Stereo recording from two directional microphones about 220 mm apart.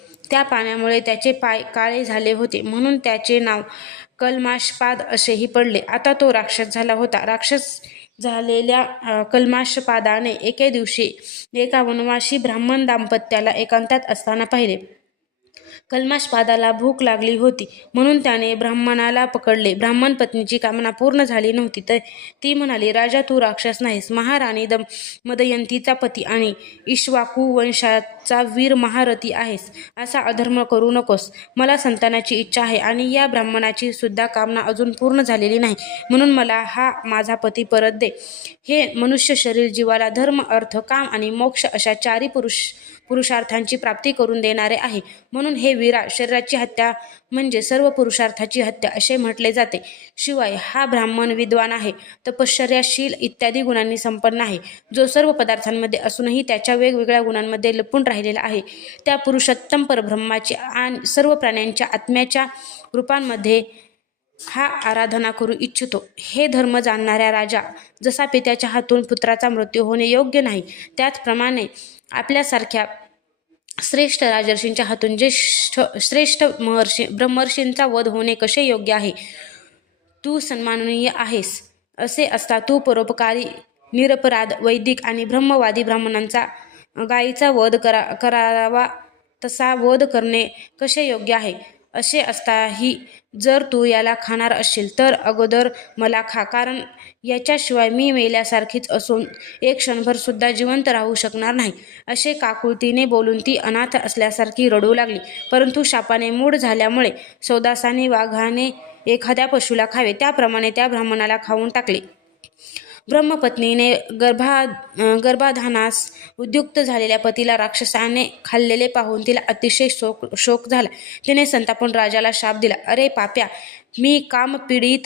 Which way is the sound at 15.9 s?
50° left (ahead or behind).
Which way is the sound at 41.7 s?
40° left (ahead or behind).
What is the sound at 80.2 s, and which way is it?
Speech, 40° left (ahead or behind).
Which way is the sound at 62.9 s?
40° left (ahead or behind).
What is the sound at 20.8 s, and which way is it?
A woman's voice, 45° left (ahead or behind).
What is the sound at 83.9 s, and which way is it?
Speech, 40° left (ahead or behind).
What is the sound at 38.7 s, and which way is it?
Speech, 35° left (ahead or behind).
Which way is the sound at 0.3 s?
50° left (ahead or behind).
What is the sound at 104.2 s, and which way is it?
A woman's voice, 45° left (ahead or behind).